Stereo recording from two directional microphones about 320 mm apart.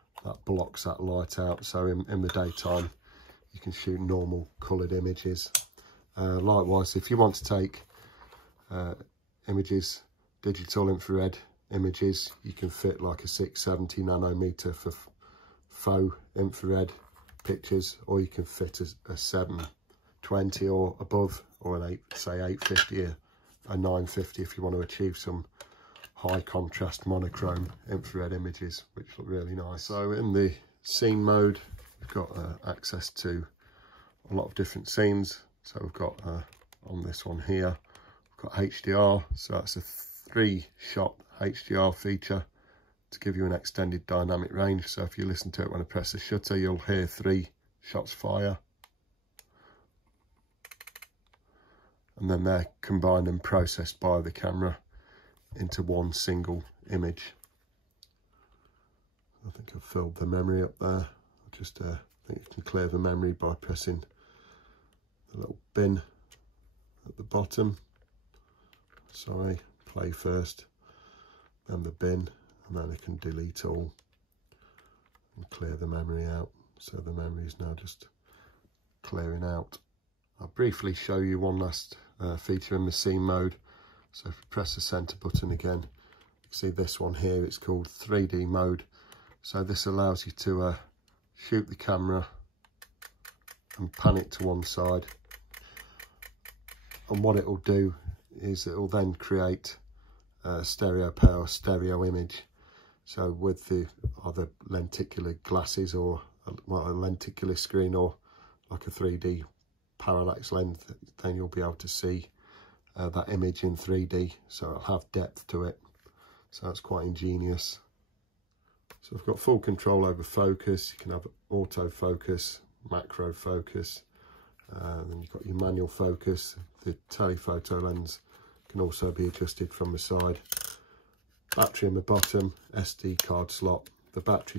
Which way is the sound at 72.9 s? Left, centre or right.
Centre.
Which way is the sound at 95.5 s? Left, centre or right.
Centre.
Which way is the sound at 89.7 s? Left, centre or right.
Centre.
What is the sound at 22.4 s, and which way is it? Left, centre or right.
Speech, centre.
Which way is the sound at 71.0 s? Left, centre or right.
Centre.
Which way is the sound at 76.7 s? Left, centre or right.
Centre.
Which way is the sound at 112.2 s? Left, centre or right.
Centre.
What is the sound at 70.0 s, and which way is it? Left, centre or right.
Speech, centre.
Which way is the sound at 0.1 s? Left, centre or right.
Centre.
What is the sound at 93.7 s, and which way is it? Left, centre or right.
Speech, centre.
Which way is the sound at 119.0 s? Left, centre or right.
Centre.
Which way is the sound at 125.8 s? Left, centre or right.
Centre.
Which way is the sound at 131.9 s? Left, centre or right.
Centre.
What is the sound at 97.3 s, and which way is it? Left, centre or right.
Speech, centre.